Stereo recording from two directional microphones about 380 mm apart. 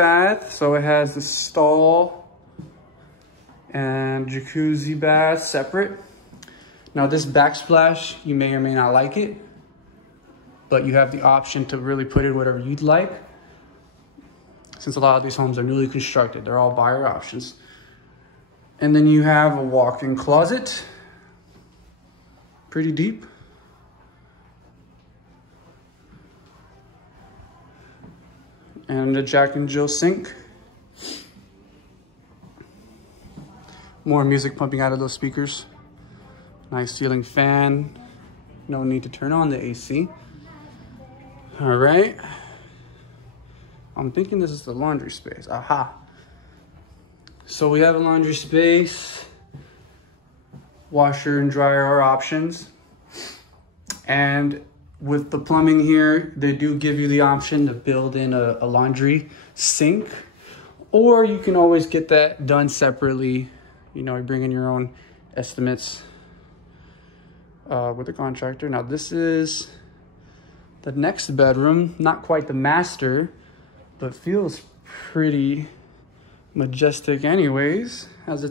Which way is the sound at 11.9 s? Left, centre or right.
Centre.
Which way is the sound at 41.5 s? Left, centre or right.
Centre.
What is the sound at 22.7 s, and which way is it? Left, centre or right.
Speech, centre.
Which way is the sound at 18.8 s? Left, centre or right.
Centre.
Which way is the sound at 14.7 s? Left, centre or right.
Centre.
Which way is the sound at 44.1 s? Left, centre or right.
Centre.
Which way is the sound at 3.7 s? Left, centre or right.
Centre.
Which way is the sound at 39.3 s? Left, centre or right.
Centre.